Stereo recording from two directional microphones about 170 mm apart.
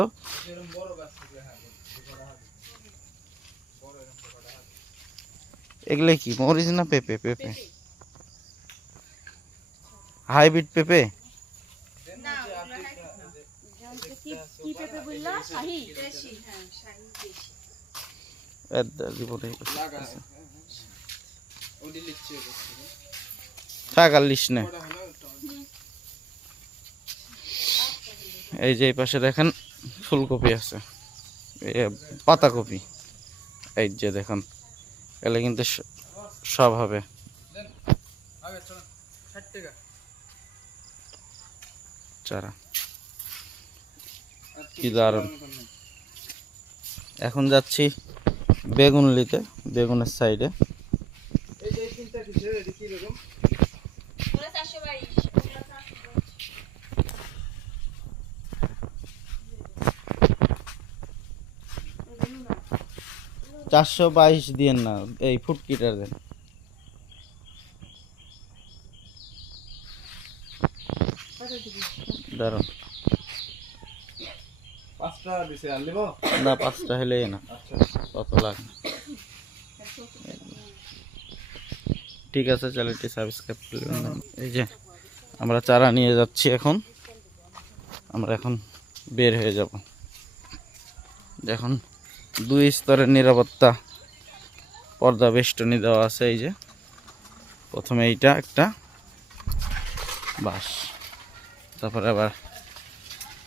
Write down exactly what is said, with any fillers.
এগুলো কি মরিচ না পেঁপে? পেঁপে হাইব্রিড পেঁপে এই যে এই পাশে দেখেন ফুলকপি আছে, পাতাকপি, এই যে দেখেন এগুলো কিন্তু সব হবে। চারা কি দারুন। এখন যাচ্ছি বেগুন নিতে, বেগুনের সাইডে। চারশো বাইশ দিয়েন না, এই ফুটকিটার দেন। দারুন, পাঁচটা দিছে আর লিব না, পাঁচটা হলে না। আচ্ছা কত লাগে? ঠিক আছে, চ্যানেলটি সাবস্ক্রাইব করবেন। এই যে আমরা চারা নিয়ে যাচ্ছি, এখন আমরা এখন বের হয়ে যাব। এখন দুই স্তরের নিরাপত্তা পর্দা বেষ্টনী দেওয়া আছে। এই যে প্রথমে এইটা একটা বাস, তারপরে আবার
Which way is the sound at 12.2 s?
80° left.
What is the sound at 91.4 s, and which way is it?
Speech, 15° left (ahead or behind).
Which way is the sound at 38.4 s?
30° left (ahead or behind).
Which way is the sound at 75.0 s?
35° right (ahead or behind).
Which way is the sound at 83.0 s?
5° left (ahead or behind).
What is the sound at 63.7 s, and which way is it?
Speech, 20° left (ahead or behind).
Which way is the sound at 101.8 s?
5° left (ahead or behind).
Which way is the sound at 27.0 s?
25° left (ahead or behind).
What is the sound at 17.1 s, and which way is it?
Cricket, centre (ahead or behind).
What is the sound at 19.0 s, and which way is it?
Speech, 5° left (ahead or behind).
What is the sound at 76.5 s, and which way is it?
Speech, 10° left (ahead or behind).